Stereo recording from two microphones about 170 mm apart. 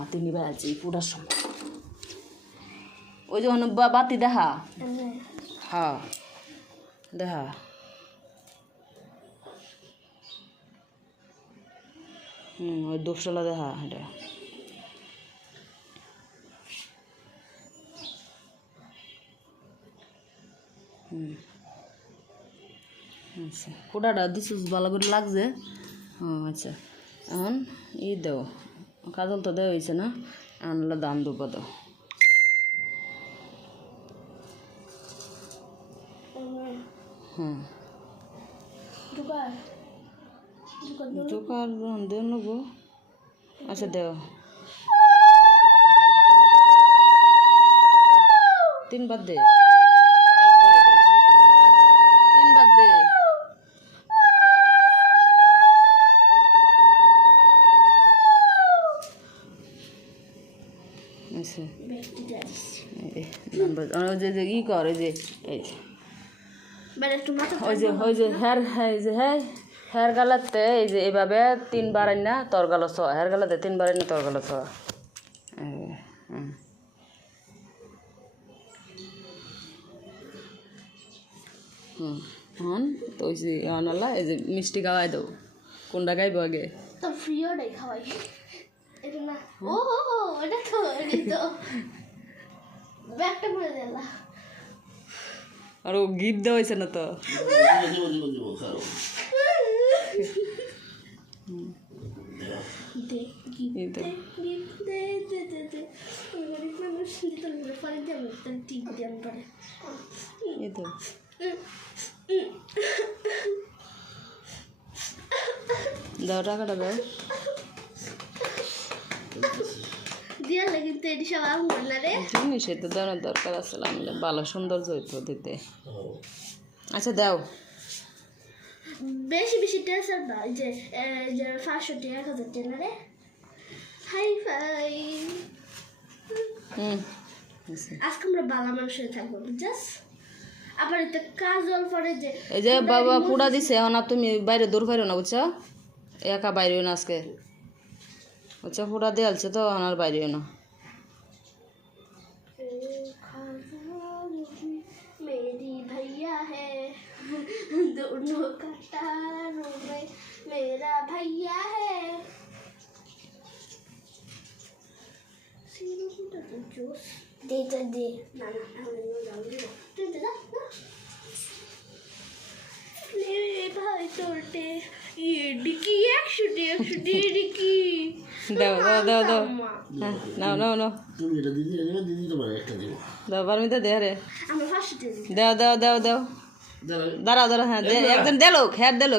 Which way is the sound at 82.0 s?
30° left (ahead or behind).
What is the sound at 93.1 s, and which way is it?
Speech, 30° left (ahead or behind).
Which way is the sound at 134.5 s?
90° left.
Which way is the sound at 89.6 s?
30° left (ahead or behind).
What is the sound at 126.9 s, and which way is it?
A woman's voice, 20° left (ahead or behind).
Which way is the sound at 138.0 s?
90° left.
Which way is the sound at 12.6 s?
15° left (ahead or behind).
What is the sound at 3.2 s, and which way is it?
Speech, centre (ahead or behind).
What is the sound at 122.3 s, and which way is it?
Speech, 5° left (ahead or behind).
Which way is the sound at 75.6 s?
10° left (ahead or behind).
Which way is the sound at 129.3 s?
90° left.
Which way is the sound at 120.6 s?
85° left.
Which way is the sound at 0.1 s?
35° left (ahead or behind).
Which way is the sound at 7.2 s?
10° left (ahead or behind).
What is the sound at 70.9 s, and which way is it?
A woman's voice, centre (ahead or behind).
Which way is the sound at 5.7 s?
Centre (ahead or behind).